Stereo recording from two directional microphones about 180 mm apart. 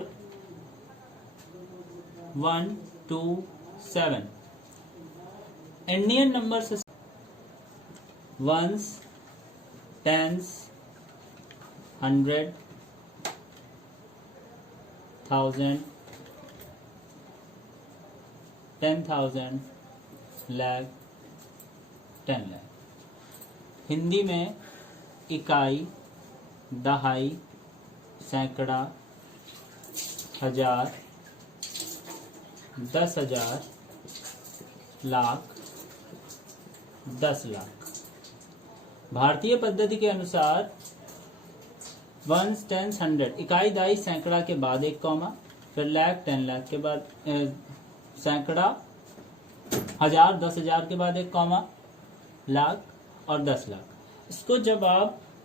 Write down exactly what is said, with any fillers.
One two seven. Indian number system once, tense, hundred, thousand, ten thousand, lakh, ten lakh. Hindi में इकाई, दहाई, सैकड़ा, हजार, दस हजार, लाख, दस लाख. भारतीय पद्धति के अनुसार वंस, टेंस, हंड्रेड, इकाई, दहाई, सैकड़ा के बाद एक कॉमा, फिर लाख, टेन लाख के बाद सैकड़ा, हजार, दस हजार के बाद एक कॉमा, लाख और दस लाख. इसको जब आप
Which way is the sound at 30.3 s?
30° left (ahead or behind).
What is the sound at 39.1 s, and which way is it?
Speech, 30° left (ahead or behind).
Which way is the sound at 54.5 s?
40° left (ahead or behind).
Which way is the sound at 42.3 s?
30° left (ahead or behind).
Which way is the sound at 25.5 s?
30° left (ahead or behind).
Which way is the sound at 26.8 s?
25° left (ahead or behind).